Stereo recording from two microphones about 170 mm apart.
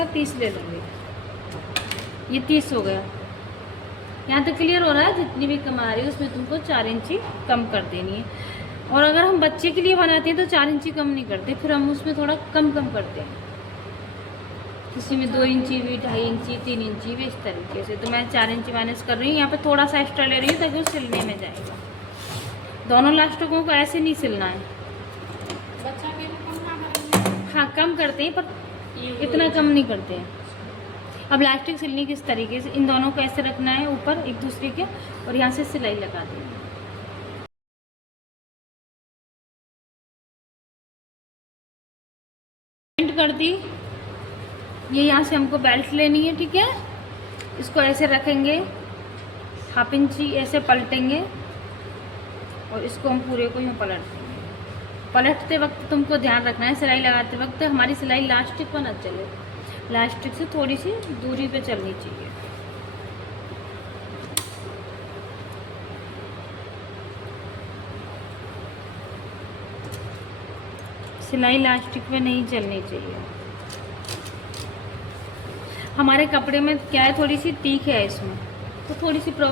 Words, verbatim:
तीस ले लेंगे। ये तीस हो गया। यहाँ तक क्लियर हो रहा है? जितनी भी कमा रही है उसमें तुमको चार इंची कम कर देनी है। और अगर हम बच्चे के लिए बनाते हैं तो चार इंची कम नहीं करते, फिर हम उसमें थोड़ा कम कम करते हैं। किसी में दो इंची भी, ढाई इंची, तीन इंची भी, इस तरीके से। तो मैं चार इंची माइनस कर रही हूँ। यहाँ पे थोड़ा सा एक्स्ट्रा ले रही हूँ ताकि वो सिलने में जाएगा। दोनों लास्टकों को ऐसे नहीं सिलना है। बच्चा के कम हाँ कम करते हैं, पर इतना कम नहीं करते हैं। अब लास्टिक सिलनी किस तरीके से, इन दोनों को ऐसे रखना है ऊपर एक दूसरे के, और यहाँ से सिलाई लगा देनी है। कर दी। ये यहाँ से हमको बेल्ट लेनी है, ठीक है। इसको ऐसे रखेंगे, हाफ इंची ऐसे पलटेंगे और इसको हम पूरे को यूँ पलट देंगे। पलटते वक्त तुमको ध्यान रखना है, सिलाई लगाते वक्त हमारी सिलाई लास्टिक पर न चले, लास्टिक से थोड़ी सी दूरी पे चलनी चाहिए। सिलाई लास्टिक पे नहीं चलनी चाहिए। हमारे कपड़े में क्या है, थोड़ी सी तीख है इसमें, तो थोड़ी सी प्रॉब्लम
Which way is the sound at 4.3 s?
70° left (ahead or behind).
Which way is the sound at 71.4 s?
40° left (ahead or behind).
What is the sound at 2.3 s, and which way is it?
A woman's voice, 55° left (ahead or behind).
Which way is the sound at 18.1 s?
60° left (ahead or behind).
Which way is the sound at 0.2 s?
45° left (ahead or behind).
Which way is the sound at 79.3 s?
55° left (ahead or behind).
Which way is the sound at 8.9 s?
55° left (ahead or behind).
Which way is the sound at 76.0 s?
50° left (ahead or behind).